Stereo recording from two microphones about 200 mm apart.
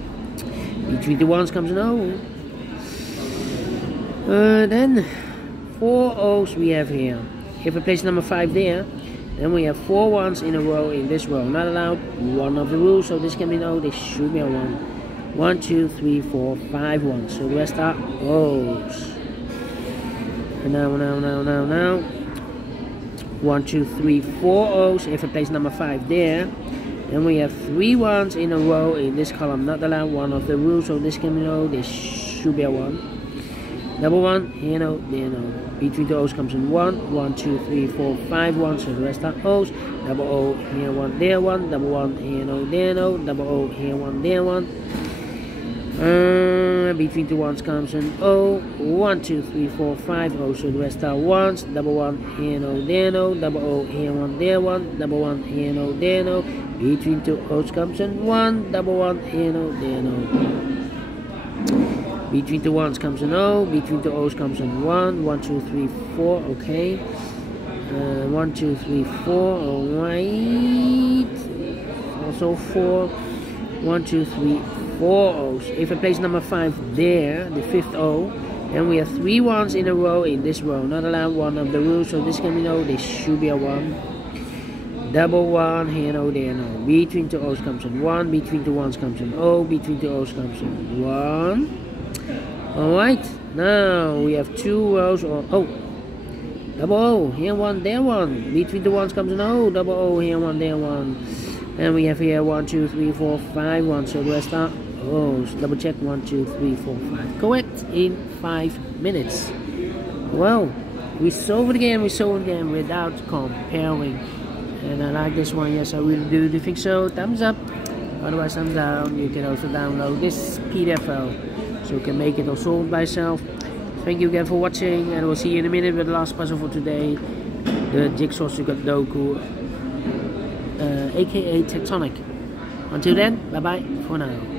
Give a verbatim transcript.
B three to ones comes no. Uh, then four O's we have here. If I place number five there, then we have four ones in a row in this row. Not allowed, one of the rules, so this can be no, this should be a one. One, two, three, four, five ones. So the rest are O's. And now, now, now, now, now. One, two, three, four O's. If I place number five there, then we have three ones in a row in this column. Not allowed, one of the rules, so this can be no, this should be a one. Double one, here no, there no. Between the O's comes in one, one, two, three, four, five ones, so the rest are O's. Double O, here one, there one. Double one, here no, there no. Double O, here one, there one. Uh, between the ones comes in O, one, two, three, four, five O's, so the rest are ones. Double one, here no, there no. Double O, here one, there one. Double one, here no, there no. Between two O's comes in one. Double one, here no, there no. Between the ones comes an O, between the O's comes an one, one, two, three, four, okay. Uh, one, two, three, four, alright. Also four, one, two, three, four O's. If I place number five there, the fifth O, then we have three ones in a row in this row. Not allowed, one of the rules, so this can be no, this should be a one. Double one, here no, there no. Between the O's comes an one, between the ones comes an O, between the O's comes an one. Alright, now we have two rows of oh, double O, here one, there one. Between the ones comes an O, double O, here one, there one. And we have here one, two, three, four, five ones, so the rest are O's. Double check, one, two, three, four, five. Correct in five minutes. Well, we solve it again, we solve it again without comparing. And I like this one, yes, I really do. Do you think so? Thumbs up. Otherwise, thumbs down. You can also download this P D F file, so you can make it or solve it by yourself. Thank you again for watching, and we'll see you in a minute with the last puzzle for today, the Jigsaw Sudoku, uh, aka Tectonic. Until then, bye bye for now.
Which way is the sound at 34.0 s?
Centre (ahead or behind).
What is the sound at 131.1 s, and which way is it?
Speech, 10° left (ahead or behind).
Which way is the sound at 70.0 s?
Centre (ahead or behind).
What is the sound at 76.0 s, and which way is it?
Speech, centre (ahead or behind).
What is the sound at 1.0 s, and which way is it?
Speech, centre (ahead or behind).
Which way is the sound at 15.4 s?
5° left (ahead or behind).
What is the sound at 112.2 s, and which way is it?
Speech, 10° right (ahead or behind).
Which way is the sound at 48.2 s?
Centre (ahead or behind).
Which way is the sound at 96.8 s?
Centre (ahead or behind).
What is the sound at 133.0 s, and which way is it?
Speech, 5° right (ahead or behind).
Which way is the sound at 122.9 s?
5° left (ahead or behind).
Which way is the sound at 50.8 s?
5° left (ahead or behind).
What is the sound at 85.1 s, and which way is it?
Speech, centre (ahead or behind).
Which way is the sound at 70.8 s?
Centre (ahead or behind).